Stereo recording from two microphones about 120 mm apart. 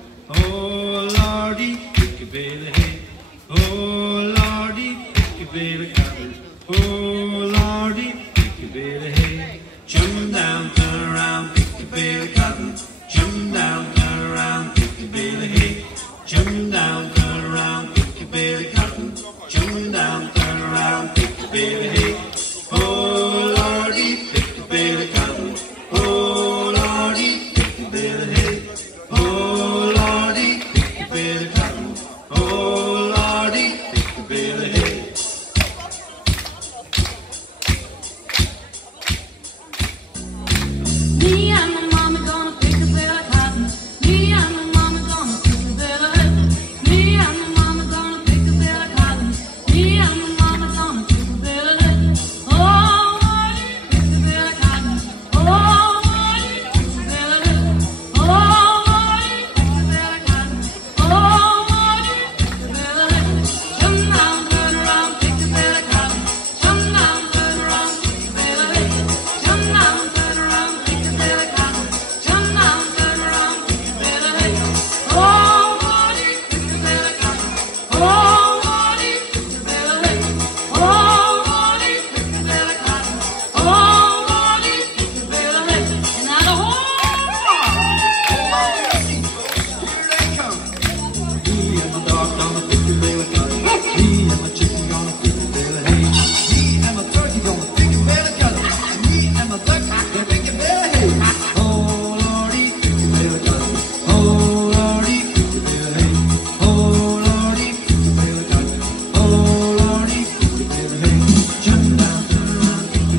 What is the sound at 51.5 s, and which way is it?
Music, 45° left (ahead or behind).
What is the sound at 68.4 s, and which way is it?
Music, 45° left (ahead or behind).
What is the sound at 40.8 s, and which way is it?
Music, 45° left (ahead or behind).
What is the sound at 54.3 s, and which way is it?
Music, 45° left (ahead or behind).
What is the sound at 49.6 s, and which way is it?
Music, 45° left (ahead or behind).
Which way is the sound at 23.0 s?
40° left (ahead or behind).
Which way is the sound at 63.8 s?
45° left (ahead or behind).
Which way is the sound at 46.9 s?
45° left (ahead or behind).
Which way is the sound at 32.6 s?
45° left (ahead or behind).